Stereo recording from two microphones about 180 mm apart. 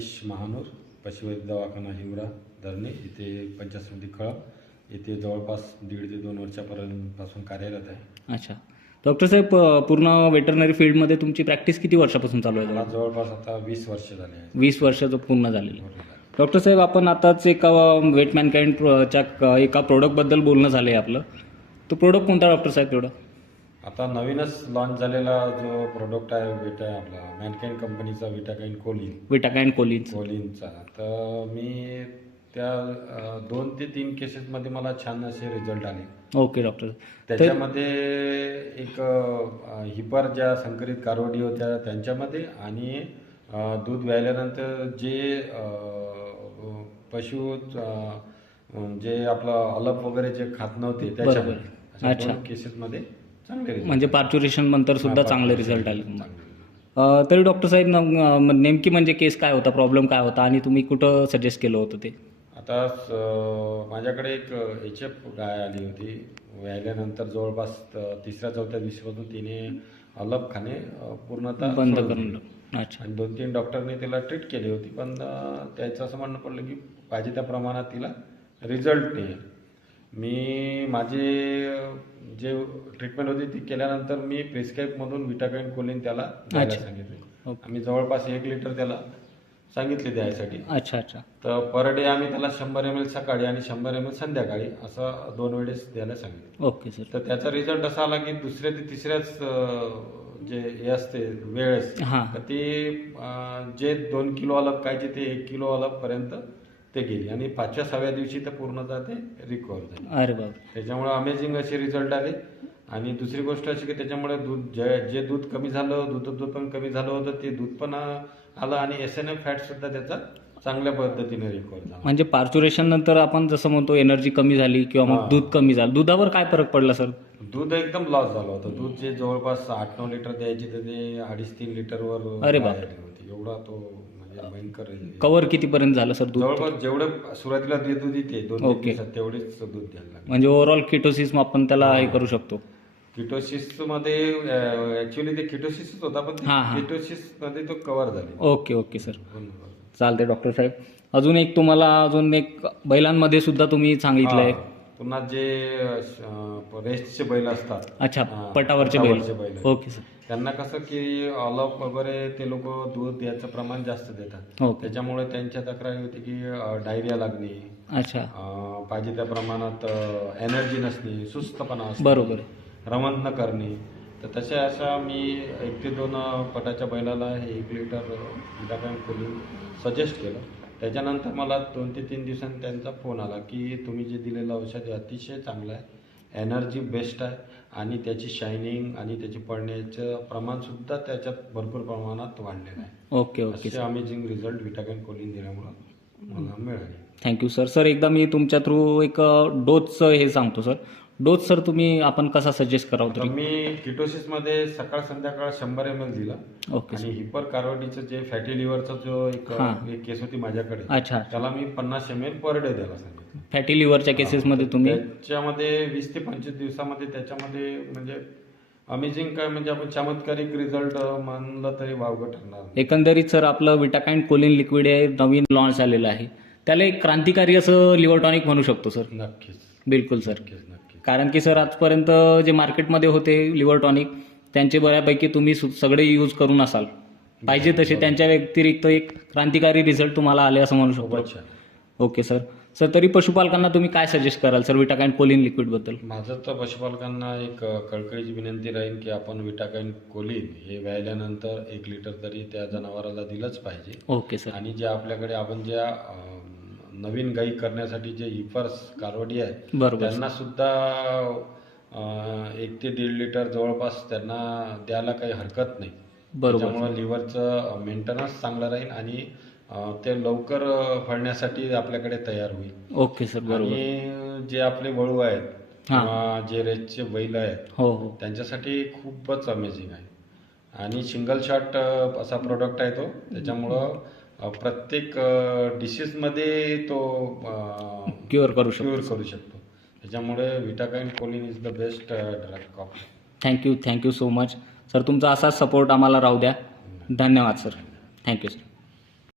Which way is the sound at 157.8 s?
40° left (ahead or behind).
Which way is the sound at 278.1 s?
15° left (ahead or behind).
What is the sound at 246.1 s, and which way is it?
Speech, 15° left (ahead or behind).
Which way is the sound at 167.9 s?
40° left (ahead or behind).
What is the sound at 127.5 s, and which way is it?
A man's voice, 10° left (ahead or behind).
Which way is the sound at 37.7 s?
10° left (ahead or behind).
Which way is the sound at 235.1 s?
75° left (ahead or behind).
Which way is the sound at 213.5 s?
40° left (ahead or behind).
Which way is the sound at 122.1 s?
35° left (ahead or behind).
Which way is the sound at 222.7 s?
35° left (ahead or behind).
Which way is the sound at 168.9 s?
5° left (ahead or behind).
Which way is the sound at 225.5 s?
60° left (ahead or behind).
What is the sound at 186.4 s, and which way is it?
A man's voice, 5° left (ahead or behind).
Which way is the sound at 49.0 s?
10° left (ahead or behind).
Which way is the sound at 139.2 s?
10° left (ahead or behind).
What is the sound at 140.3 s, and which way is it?
A man's voice, 45° left (ahead or behind).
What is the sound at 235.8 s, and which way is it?
Speech, 65° left (ahead or behind).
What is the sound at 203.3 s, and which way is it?
A man's voice, 10° left (ahead or behind).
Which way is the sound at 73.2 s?
5° left (ahead or behind).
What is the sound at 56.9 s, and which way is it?
A man's voice, 35° left (ahead or behind).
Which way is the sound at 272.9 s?
35° left (ahead or behind).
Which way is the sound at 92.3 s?
10° left (ahead or behind).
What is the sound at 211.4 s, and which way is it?
A man's voice, 10° left (ahead or behind).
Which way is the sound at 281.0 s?
20° left (ahead or behind).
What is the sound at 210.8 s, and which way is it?
Speech, 35° left (ahead or behind).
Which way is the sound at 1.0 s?
15° left (ahead or behind).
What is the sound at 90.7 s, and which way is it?
Speech, 35° left (ahead or behind).